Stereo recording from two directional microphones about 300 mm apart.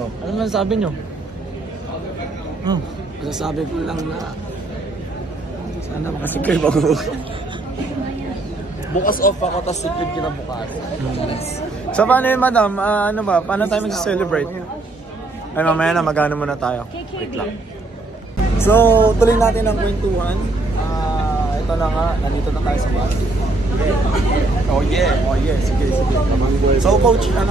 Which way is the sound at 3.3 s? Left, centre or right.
Centre.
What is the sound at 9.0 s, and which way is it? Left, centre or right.
A man's voice, left.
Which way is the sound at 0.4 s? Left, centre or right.
Centre.